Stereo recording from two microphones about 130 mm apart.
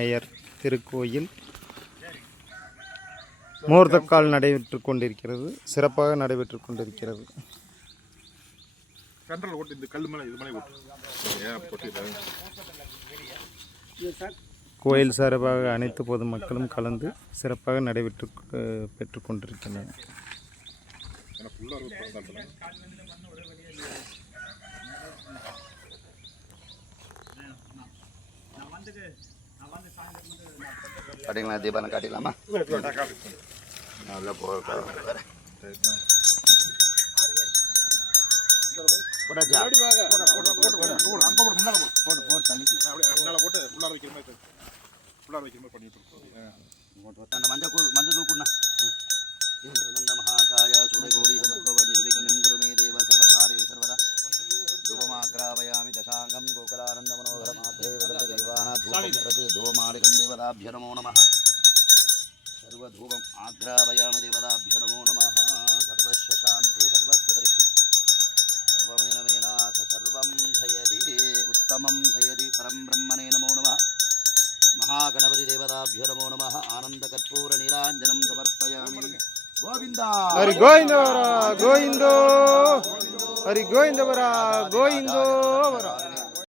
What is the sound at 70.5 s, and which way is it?
Music, 5° left (ahead or behind).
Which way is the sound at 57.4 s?
50° left (ahead or behind).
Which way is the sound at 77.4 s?
15° left (ahead or behind).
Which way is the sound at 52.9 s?
10° right (ahead or behind).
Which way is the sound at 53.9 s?
5° right (ahead or behind).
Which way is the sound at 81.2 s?
5° right (ahead or behind).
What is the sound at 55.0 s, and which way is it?
Speech, 15° right (ahead or behind).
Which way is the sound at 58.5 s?
40° left (ahead or behind).